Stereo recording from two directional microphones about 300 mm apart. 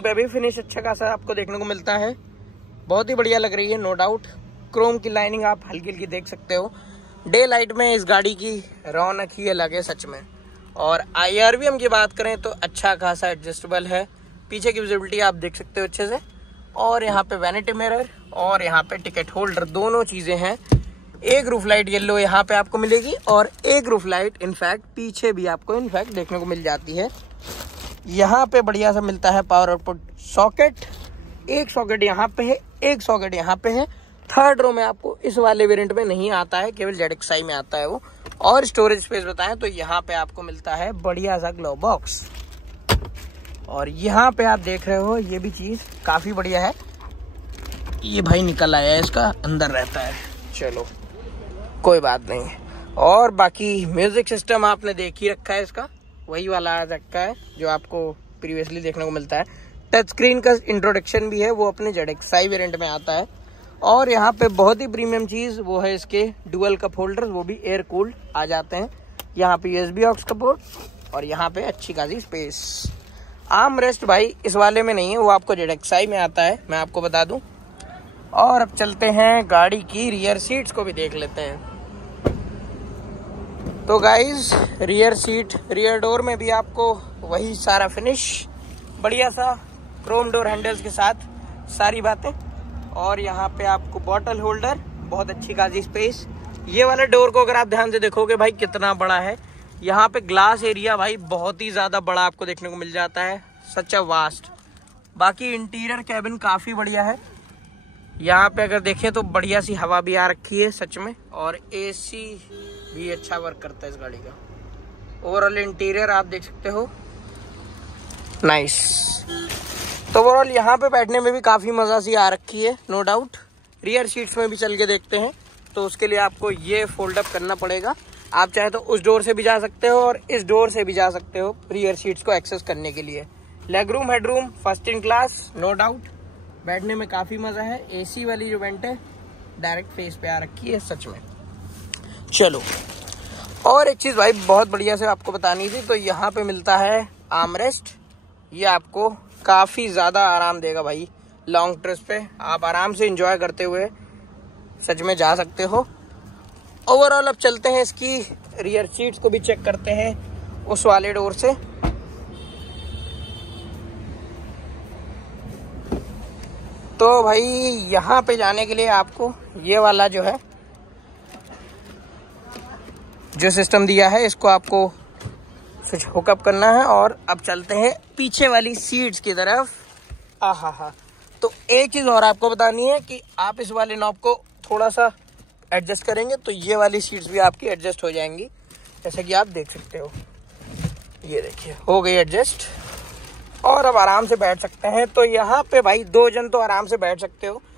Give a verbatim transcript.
Baby finish अच्छा खासा आपको देखने को मिलता है, बहुत ही बढ़िया लग रही है नो डाउट। क्रोम की लाइनिंग आप हल्की हल्की देख सकते हो। डे लाइट में इस गाड़ी की रौनक ही अलग है सच में। और आई आर वी एम की बात करें तो अच्छा खासा एडजस्टेबल है। पीछे की विजिबिलिटी आप देख सकते हो अच्छे से। और यहाँ पे वैनिटी मिरर और यहाँ पे टिकट होल्डर दोनों चीजें हैं। एक रूफ लाइट येलो यहाँ पे आपको मिलेगी और एक रूफ लाइट इनफैक्ट पीछे भी आपको इनफैक्ट देखने को मिल जाती है। यहाँ पे बढ़िया सा मिलता है पावर आउटपुट सॉकेट। एक सॉकेट यहाँ पे है, एक सॉकेट यहाँ पे है। थर्ड रो में आपको इस वाले वेरिएंट में नहीं आता है, केवल जेड एक्स आई में आता है वो। और स्टोरेज स्पेस बताएं तो यहाँ पे आपको मिलता है बढ़िया सा ग्लोव बॉक्स। और यहाँ पे आप देख रहे हो ये भी चीज काफी बढ़िया है। ये भाई निकल आया है, इसका अंदर रहता है, चलो कोई बात नहीं। और बाकी म्यूजिक सिस्टम आपने देख ही रखा है, इसका वही वाला आ रखा है जो आपको प्रीवियसली देखने को मिलता है। टच स्क्रीन का इंट्रोडक्शन भी है, वो अपने जेड एक्स आई वेरिएंट में आता है। और यहाँ पे बहुत ही प्रीमियम चीज वो है इसके डुअल कप होल्डर, वो भी एयर कूल्ड आ जाते हैं। यहाँ पे यूएसबी ऑक्स का पोर्ट और यहाँ पे अच्छी खासी स्पेस। आर्म रेस्ट भाई इस वाले में नहीं है, वो आपको जेड एक्स आई में आता है, मैं आपको बता दूं। और अब चलते हैं गाड़ी की रियर सीट्स को भी देख लेते हैं। तो guys rear seat, rear door में भी आपको वही सारा फिनिश, बढ़िया सा क्रोम डोर हैंडल्स के साथ सारी बातें। और यहाँ पे आपको बॉटल होल्डर, बहुत अच्छी खासी स्पेस। ये वाले डोर को अगर आप ध्यान से देखोगे भाई कितना बड़ा है। यहाँ पे ग्लास एरिया भाई बहुत ही ज्यादा बड़ा आपको देखने को मिल जाता है, सच अ वास्ट। बाकी इंटीरियर कैबिन काफी बढ़िया है। यहाँ पे अगर देखें तो बढ़िया सी हवा भी आ रखी है सच में। और एसी भी अच्छा वर्क करता है इस गाड़ी का। ओवरऑल इंटीरियर आप देख सकते हो, नाइस। तो ओवरऑल यहाँ पे बैठने में भी काफी मजा सी आ रखी है नो डाउट। रियर सीट्स में भी चल के देखते हैं, तो उसके लिए आपको ये फोल्ड अप करना पड़ेगा। आप चाहे तो उस डोर से भी जा सकते हो और इस डोर से भी जा सकते हो रियर सीट्स को एक्सेस करने के लिए। Leg room, head room first in class no doubt, बैठने में काफी मजा है। एसी वाली जो वेंट है डायरेक्ट फेस पे आ रखी है सच में। चलो और एक चीज भाई बहुत बढ़िया से आपको बतानी थी, तो यहाँ पे मिलता है आर्मरेस्ट। ये आपको काफी ज्यादा आराम देगा भाई लॉन्ग ट्रिप पे, आप आराम से एंजॉय करते हुए सच में जा सकते हो। ओवरऑल अब चलते हैं इसकी रियर सीट्स को भी चेक करते हैं उस वाले डोर से। तो भाई यहाँ पे जाने के लिए आपको ये वाला जो है जो सिस्टम दिया है, इसको आपको स्विच हुकअप करना है। और अब चलते हैं पीछे वाली सीट्स की तरफ। आहा हा। तो एक चीज और आपको बतानी है कि आप इस वाले नॉब को थोड़ा सा एडजस्ट करेंगे तो ये वाली सीट्स भी आपकी एडजस्ट हो जाएंगी, जैसे कि आप देख सकते हो। ये देखिए हो गई एडजस्ट और अब आराम से बैठ सकते हैं। तो यहाँ पे भाई दो जन तो आराम से बैठ सकते हो।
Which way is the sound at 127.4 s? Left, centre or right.
Centre.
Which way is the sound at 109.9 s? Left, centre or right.
Centre.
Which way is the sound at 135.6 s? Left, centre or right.
Left.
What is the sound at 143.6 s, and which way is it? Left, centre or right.
Speech, centre.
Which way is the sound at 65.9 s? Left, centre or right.
Centre.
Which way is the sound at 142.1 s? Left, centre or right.
Left.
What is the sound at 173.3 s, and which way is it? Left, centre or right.
A man's voice, centre.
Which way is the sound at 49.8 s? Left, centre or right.
Centre.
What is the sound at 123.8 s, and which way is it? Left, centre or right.
Speech, centre.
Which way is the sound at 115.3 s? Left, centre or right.
Centre.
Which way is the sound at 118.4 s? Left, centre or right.
Centre.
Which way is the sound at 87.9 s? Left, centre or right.
Centre.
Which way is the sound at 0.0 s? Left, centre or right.
Centre.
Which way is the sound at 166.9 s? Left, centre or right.
Centre.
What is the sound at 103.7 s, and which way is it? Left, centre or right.
Speech, centre.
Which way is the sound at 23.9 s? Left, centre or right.
Centre.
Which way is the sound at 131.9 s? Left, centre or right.
Centre.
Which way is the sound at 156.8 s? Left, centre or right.
Centre.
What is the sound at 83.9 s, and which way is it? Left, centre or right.
Speech, centre.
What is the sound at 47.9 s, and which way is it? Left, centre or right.
Speech, centre.